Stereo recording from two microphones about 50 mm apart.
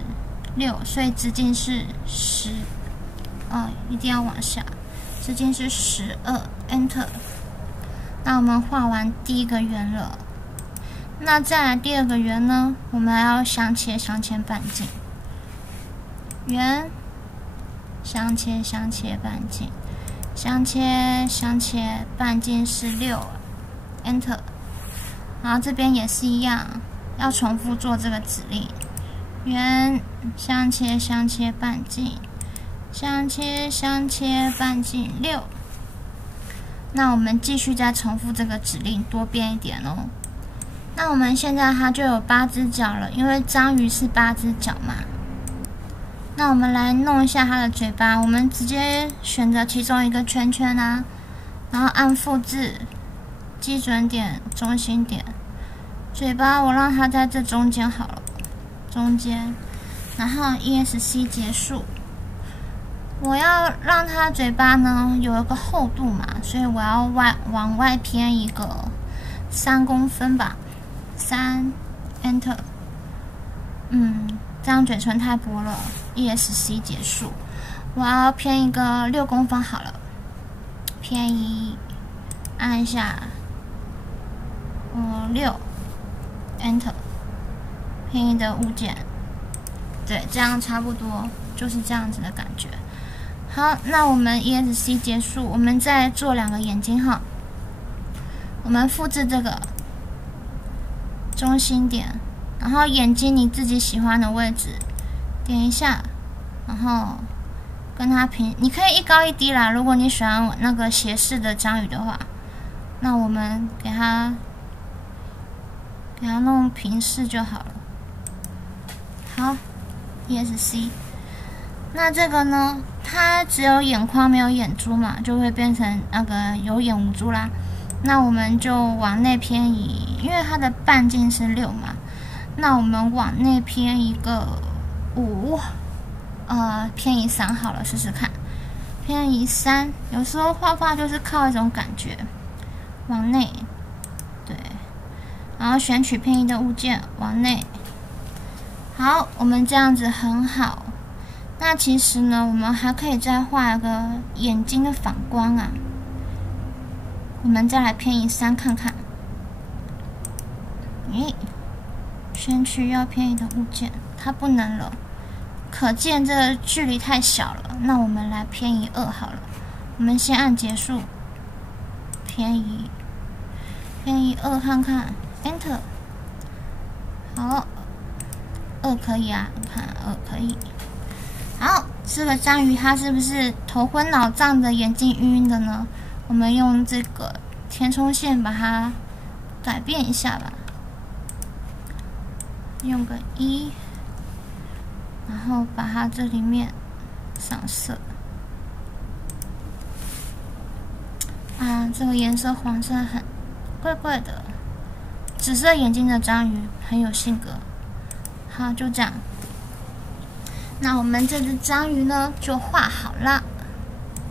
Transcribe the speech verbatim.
六，所以直径是十，哦，一定要往下，直径是十二 ，Enter。那我们画完第一个圆了，那再来第二个圆呢？我们要相切，相切半径，圆，相切，相切半径，相切，相切半径是六 ，Enter。然后这边也是一样，要重复做这个指令。圆相切相切半径，相切相切半径六。那我们继续再重复这个指令，多变一点哦。那我们现在它就有八只脚了，因为章鱼是八只脚嘛。那我们来弄一下它的嘴巴，我们直接选择其中一个圈圈啊，然后按复制，基准点、中心点，嘴巴我让它在这中间好了。中间，然后 E S C 结束。我要让它嘴巴呢有一个厚度嘛，所以我要外往外偏一个三公分吧，三 Enter。嗯，这样嘴唇太薄了 ，E S C 结束。我要偏一个六公分好了，偏一，按一下，嗯，六 Enter。偏移的物件，对，这样差不多就是这样子的感觉。好，那我们 E S C 结束，我们再做两个眼睛哈。我们复制这个中心点，然后眼睛你自己喜欢的位置，点一下，然后跟它平，你可以一高一低啦。如果你喜欢那个斜视的章鱼的话，那我们给它给它弄平视就好了。好 ，E S C。那这个呢？它只有眼眶没有眼珠嘛，就会变成那个有眼无珠啦。那我们就往内偏移，因为它的半径是六嘛。那我们往内偏一个五，呃，偏移三好了，试试看。偏移三，有时候画画就是靠一种感觉，往内，对，然后选取偏移的物件，往内。好，我们这样子很好。那其实呢，我们还可以再画一个眼睛的反光啊。我们再来偏移三看看。咦，选取要偏移的物件，它不能了，可见这个距离太小了。那我们来偏移二好了。我们先按结束，偏移，偏移二看看 ，Enter。好。二可以啊，你看二可以。好，这个章鱼它是不是头昏脑胀的、眼睛晕晕的呢？我们用这个填充线把它改变一下吧，用个一，然后把它这里面上色。啊，这个颜色黄色很怪怪的，紫色眼睛的章鱼很有性格。好，就这样。那我们这只章鱼呢，就画好了。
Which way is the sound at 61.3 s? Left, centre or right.
Centre.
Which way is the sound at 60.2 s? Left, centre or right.
Centre.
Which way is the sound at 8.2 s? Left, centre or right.
Centre.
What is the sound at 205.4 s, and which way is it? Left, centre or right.
A woman's voice, centre.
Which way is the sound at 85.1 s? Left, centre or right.
Centre.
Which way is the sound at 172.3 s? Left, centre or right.
Centre.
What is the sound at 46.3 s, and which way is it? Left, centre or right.
A woman's voice, centre.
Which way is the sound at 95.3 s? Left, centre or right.
Centre.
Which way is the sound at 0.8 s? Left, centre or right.
Centre.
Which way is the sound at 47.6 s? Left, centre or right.
Centre.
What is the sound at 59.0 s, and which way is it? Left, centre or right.
Child singing, centre.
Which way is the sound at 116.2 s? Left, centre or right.
Centre.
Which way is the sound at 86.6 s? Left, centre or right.
Centre.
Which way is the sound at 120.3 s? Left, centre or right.
Centre.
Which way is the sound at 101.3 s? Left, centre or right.
Centre.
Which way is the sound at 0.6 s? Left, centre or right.
Centre.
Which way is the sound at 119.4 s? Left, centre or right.
Left.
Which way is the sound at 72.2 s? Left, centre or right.
Centre.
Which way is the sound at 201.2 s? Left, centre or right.
Centre.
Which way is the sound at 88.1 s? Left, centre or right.
Centre.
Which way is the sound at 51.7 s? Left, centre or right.
Centre.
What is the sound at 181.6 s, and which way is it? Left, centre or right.
A child's voice, centre.